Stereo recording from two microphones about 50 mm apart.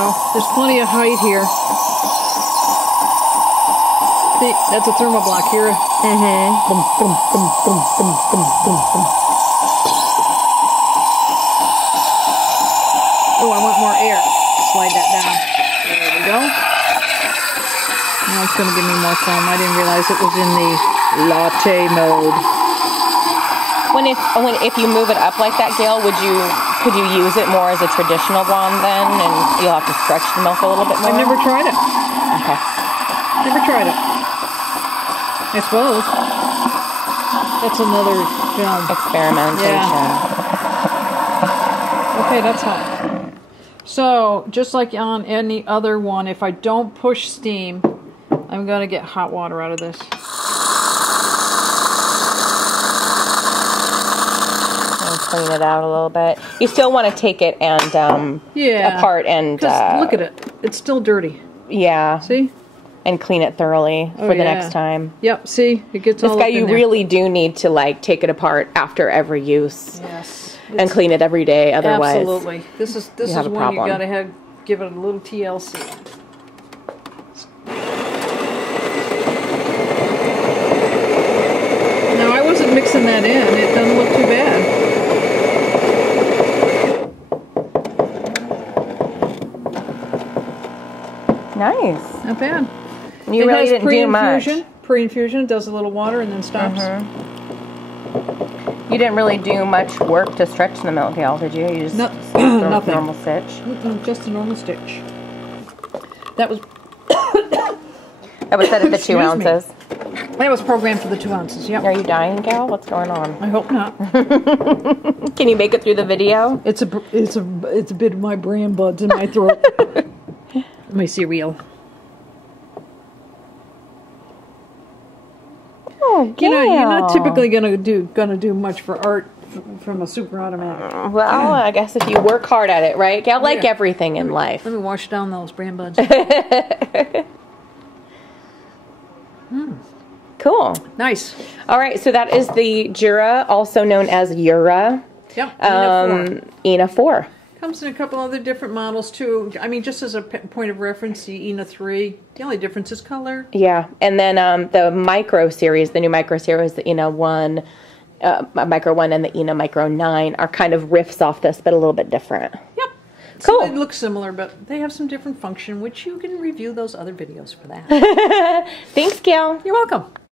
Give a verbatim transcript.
There's plenty of height here. See, that's a thermoblock here. Mm-hmm. Boom, boom, boom, boom, boom, boom, boom, boom. Oh, I want more air. Slide that down. There we go. Now it's going to give me more foam. I didn't realize it was in the latte mode. When if when if you move it up like that, Gail, would you could you use it more as a traditional blonde then, and you'll have to stretch the milk a little bit more? I've never tried it. Okay. Never tried it. I suppose that's another you know, experimentation. Yeah. Okay, that's hot. So just like on any other one, if I don't push steam, I'm gonna get hot water out of this. Clean it out a little bit. You still want to take it and um, yeah, apart and uh, look at it. It's still dirty. Yeah. See? And clean it thoroughly oh, for the yeah. next time. Yep. See, it gets this all guy. Up in you there. Really do need to like take it apart after every use. Yes. And it's, clean it every day. Otherwise, absolutely. This is this is one you gotta have give it a little T L C. No, I wasn't mixing that in. It doesn't look too bad. Nice. Not bad. You it really didn't do much. Pre-infusion, does a little water and then stops. Mm-hmm. You didn't really do much work to stretch the milk, Gail, did you? You just no, nothing. Normal stitch? Mm-mm, just a normal stitch. That was... that was set at the two ounces? Me. That was programmed for the two ounces, yep. Are you dying, Gail? What's going on? I hope not. Can you make it through the video? It's a, it's a, it's a bit of my brain buds in my throat. My cereal. Oh, Gail. You know, you're not typically gonna do gonna do much for art from a super automatic. Uh, well, yeah. I guess if you work hard at it, right? Gail, like yeah. everything in life. Let me wash down those bran buds. mm. Cool. Nice. All right, so that is the Jura, also known as Jura. Yep. Um, E N A four. Comes in a couple other different models too. I mean, just as a point of reference, the E N A three. The only difference is color. Yeah, and then um, the Micro series, the new Micro series, the E N A one, uh, Micro one, and the E N A Micro nine are kind of riffs off this, but a little bit different. Yep. Cool. So they look similar, but they have some different function, which you can review those other videos for that. Thanks, Gail. You're welcome.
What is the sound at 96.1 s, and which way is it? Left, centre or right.
Speech, centre.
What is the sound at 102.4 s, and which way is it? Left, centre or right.
A woman's voice, centre.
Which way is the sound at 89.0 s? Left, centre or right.
Left.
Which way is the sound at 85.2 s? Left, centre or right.
Centre.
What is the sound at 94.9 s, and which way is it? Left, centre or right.
Speech, right.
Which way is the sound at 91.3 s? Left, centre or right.
Centre.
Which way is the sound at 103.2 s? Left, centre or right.
Centre.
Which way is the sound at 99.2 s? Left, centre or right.
Centre.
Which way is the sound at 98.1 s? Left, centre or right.
Centre.